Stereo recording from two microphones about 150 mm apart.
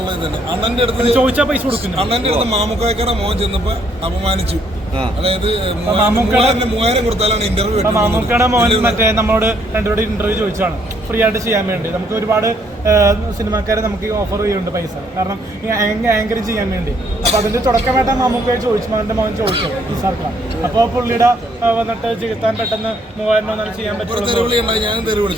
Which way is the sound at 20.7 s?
20° right (ahead or behind).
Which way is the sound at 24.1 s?
35° right (ahead or behind).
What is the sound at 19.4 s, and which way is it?
A man's voice, 40° right (ahead or behind).